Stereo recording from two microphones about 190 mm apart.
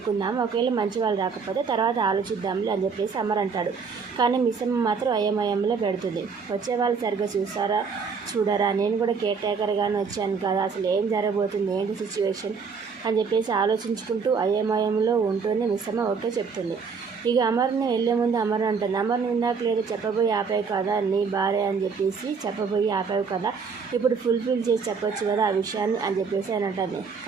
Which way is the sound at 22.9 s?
20° right (ahead or behind).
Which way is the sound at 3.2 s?
20° right (ahead or behind).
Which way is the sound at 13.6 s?
20° right (ahead or behind).